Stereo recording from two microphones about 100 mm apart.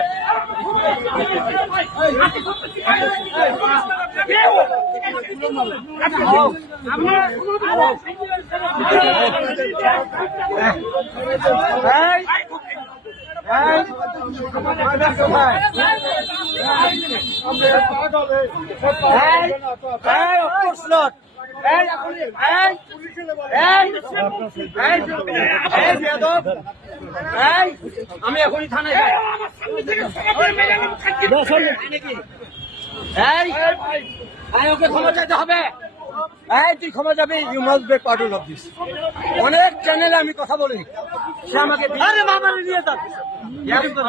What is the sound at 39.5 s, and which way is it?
A man's voice, 30° left (ahead or behind).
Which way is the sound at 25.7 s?
10° left (ahead or behind).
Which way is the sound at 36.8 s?
25° left (ahead or behind).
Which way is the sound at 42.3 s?
15° right (ahead or behind).